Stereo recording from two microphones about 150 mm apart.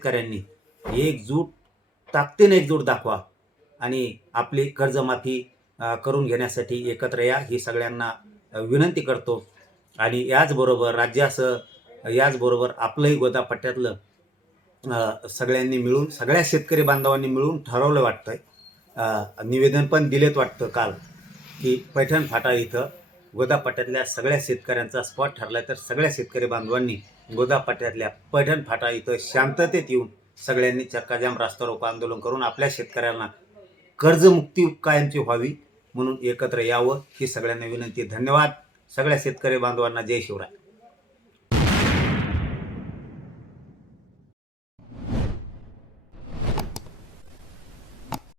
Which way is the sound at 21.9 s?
30° right (ahead or behind).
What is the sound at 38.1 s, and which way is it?
Speech, 30° right (ahead or behind).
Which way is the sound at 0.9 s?
35° right (ahead or behind).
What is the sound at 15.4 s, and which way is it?
A man's voice, 35° right (ahead or behind).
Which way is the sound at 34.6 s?
35° right (ahead or behind).